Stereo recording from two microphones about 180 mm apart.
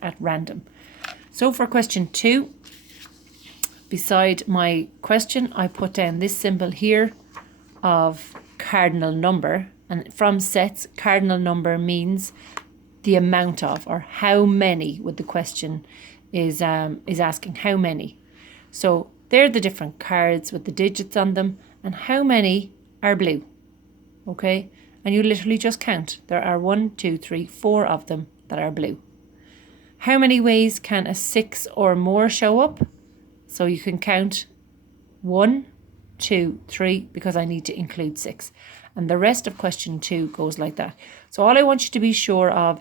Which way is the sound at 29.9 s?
50° right (ahead or behind).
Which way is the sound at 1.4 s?
55° right (ahead or behind).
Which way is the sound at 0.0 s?
50° right (ahead or behind).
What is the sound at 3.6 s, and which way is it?
Speech, 50° right (ahead or behind).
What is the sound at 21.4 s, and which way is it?
A woman's voice, 50° right (ahead or behind).